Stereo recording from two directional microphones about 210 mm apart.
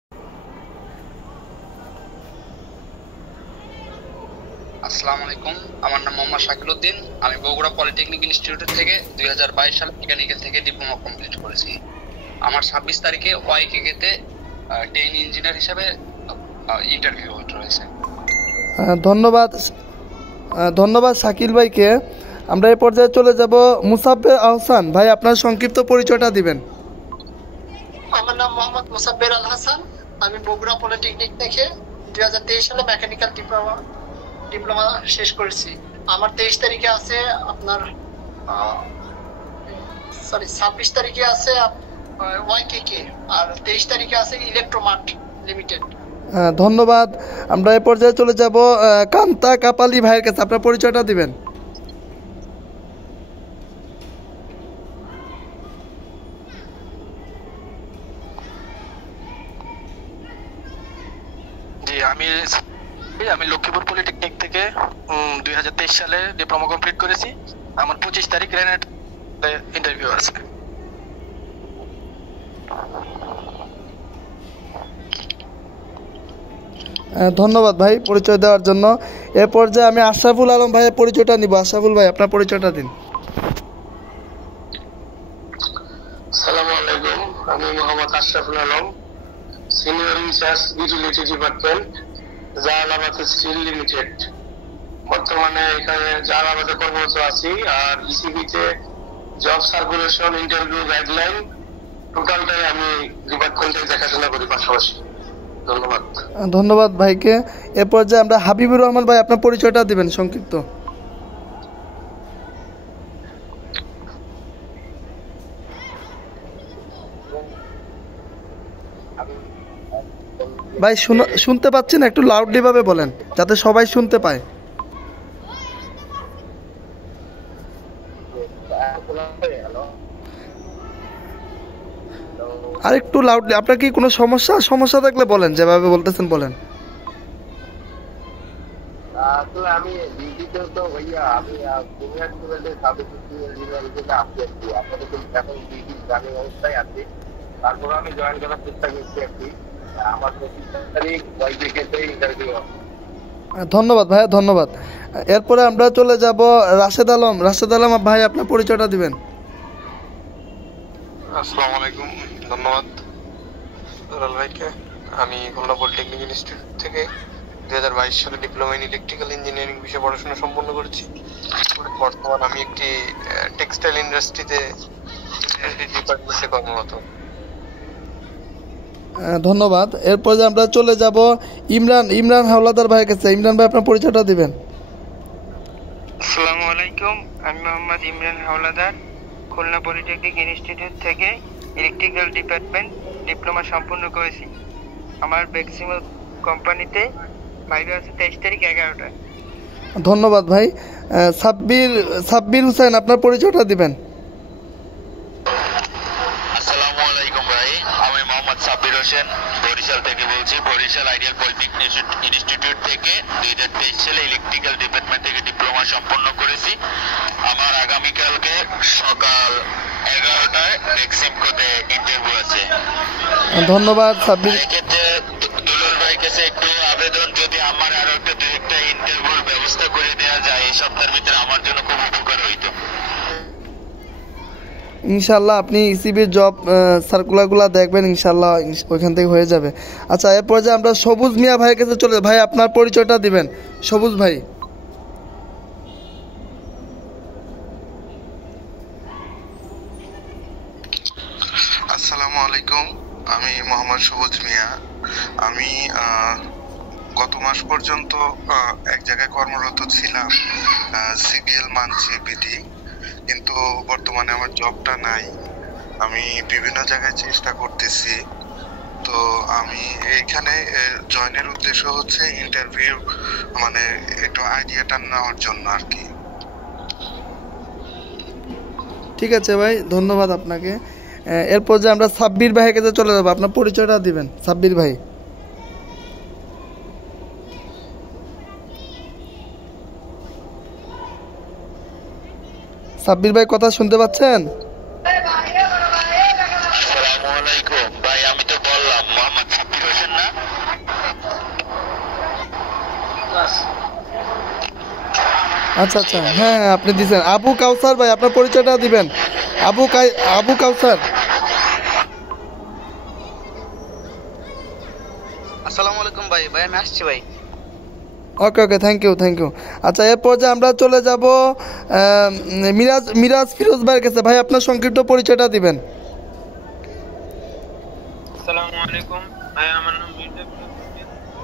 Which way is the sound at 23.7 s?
5° right (ahead or behind).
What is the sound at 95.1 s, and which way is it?
Speech, 40° right (ahead or behind).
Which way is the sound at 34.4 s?
40° right (ahead or behind).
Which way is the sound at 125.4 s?
20° left (ahead or behind).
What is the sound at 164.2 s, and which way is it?
Speech, 40° right (ahead or behind).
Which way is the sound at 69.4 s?
45° right (ahead or behind).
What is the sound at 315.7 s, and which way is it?
A man's voice, 40° right (ahead or behind).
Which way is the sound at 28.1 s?
40° right (ahead or behind).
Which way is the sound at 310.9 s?
40° right (ahead or behind).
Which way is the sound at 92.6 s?
45° right (ahead or behind).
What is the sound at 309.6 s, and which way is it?
Speech, centre (ahead or behind).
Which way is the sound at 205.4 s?
45° right (ahead or behind).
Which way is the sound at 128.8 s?
40° right (ahead or behind).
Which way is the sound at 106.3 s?
5° right (ahead or behind).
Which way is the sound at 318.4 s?
Centre (ahead or behind).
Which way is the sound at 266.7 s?
40° right (ahead or behind).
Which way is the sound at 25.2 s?
Centre (ahead or behind).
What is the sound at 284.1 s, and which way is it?
Speech, 35° right (ahead or behind).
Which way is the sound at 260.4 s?
40° right (ahead or behind).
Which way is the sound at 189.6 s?
40° right (ahead or behind).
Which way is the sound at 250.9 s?
45° right (ahead or behind).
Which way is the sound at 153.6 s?
Centre (ahead or behind).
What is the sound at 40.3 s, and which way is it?
A woman's voice, 40° right (ahead or behind).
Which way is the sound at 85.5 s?
40° right (ahead or behind).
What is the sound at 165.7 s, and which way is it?
A man's voice, 45° right (ahead or behind).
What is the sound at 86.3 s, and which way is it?
Radio, 40° right (ahead or behind).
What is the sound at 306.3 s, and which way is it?
Speech, 40° right (ahead or behind).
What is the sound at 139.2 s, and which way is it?
Vehicle, 40° right (ahead or behind).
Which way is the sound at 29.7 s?
45° right (ahead or behind).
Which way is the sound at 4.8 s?
40° right (ahead or behind).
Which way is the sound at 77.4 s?
15° right (ahead or behind).